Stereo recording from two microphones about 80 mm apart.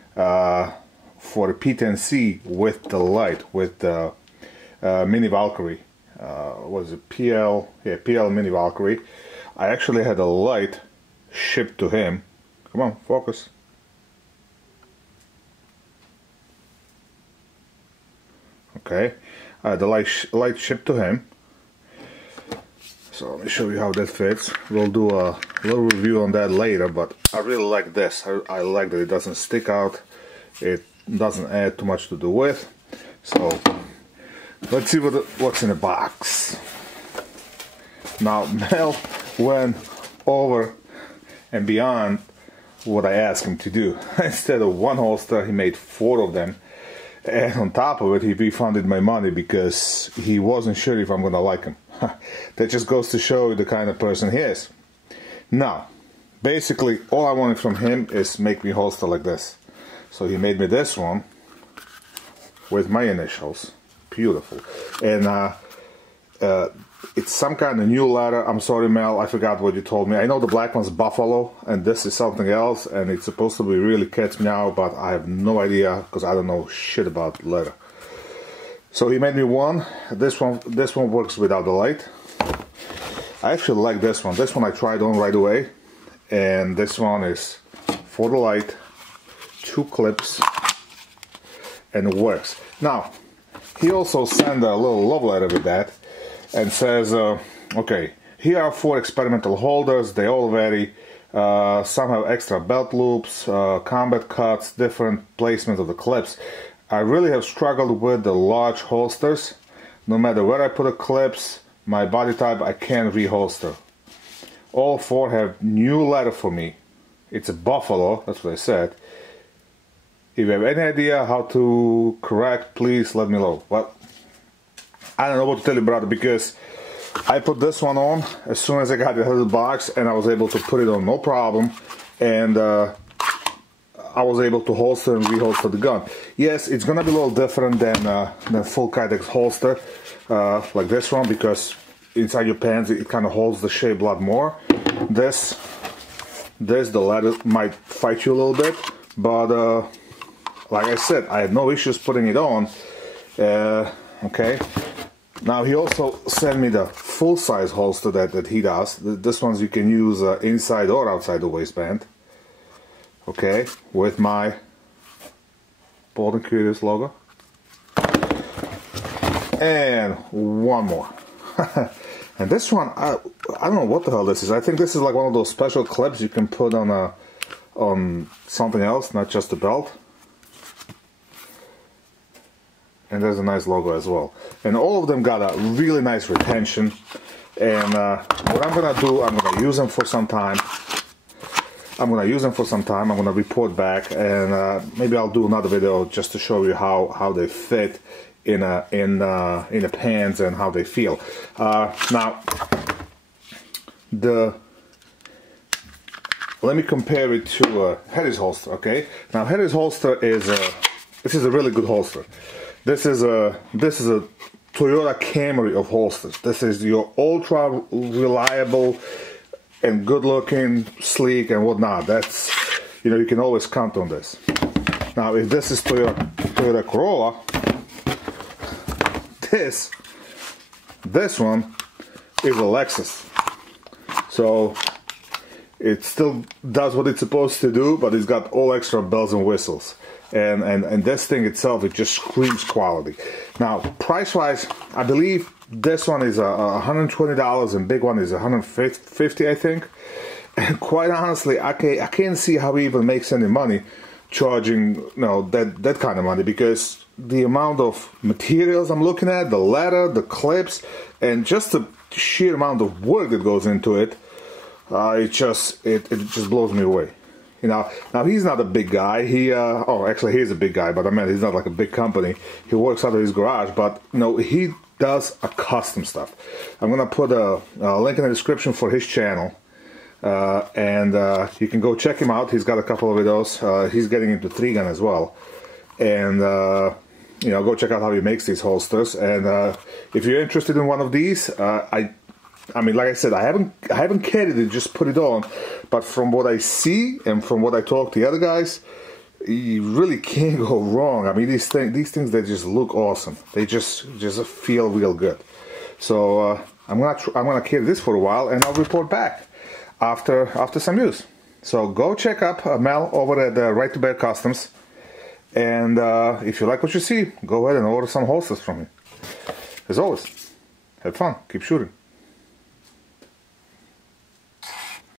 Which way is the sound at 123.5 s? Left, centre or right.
Left.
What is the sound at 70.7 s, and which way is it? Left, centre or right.
Speech, left.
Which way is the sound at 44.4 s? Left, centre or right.
Left.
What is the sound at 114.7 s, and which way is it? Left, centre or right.
Speech, left.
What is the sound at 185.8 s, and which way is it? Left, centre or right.
Speech, left.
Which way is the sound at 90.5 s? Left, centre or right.
Centre.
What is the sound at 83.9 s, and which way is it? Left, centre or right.
Speech, left.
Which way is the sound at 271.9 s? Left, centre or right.
Left.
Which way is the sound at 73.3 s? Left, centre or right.
Left.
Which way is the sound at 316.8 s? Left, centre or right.
Centre.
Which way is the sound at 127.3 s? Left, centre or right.
Left.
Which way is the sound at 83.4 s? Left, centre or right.
Left.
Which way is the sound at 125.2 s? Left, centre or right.
Centre.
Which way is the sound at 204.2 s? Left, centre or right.
Left.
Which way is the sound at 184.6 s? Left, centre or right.
Left.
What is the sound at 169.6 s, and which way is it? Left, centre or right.
Speech, left.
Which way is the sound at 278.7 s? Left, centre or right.
Centre.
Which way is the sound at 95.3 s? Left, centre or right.
Left.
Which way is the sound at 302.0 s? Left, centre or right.
Left.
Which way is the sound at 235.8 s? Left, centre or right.
Centre.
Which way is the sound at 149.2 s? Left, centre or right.
Left.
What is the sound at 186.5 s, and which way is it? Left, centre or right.
Speech, left.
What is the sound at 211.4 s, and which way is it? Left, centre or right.
Speech, centre.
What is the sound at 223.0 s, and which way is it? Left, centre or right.
Speech, centre.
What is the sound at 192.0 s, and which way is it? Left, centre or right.
Speech, left.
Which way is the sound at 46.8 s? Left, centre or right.
Centre.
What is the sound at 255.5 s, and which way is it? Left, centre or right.
Speech, left.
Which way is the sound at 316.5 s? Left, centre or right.
Centre.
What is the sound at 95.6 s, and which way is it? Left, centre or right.
Speech, left.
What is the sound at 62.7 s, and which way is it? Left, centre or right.
Speech, left.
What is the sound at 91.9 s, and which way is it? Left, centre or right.
Speech, centre.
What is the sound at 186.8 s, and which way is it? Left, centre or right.
Speech, centre.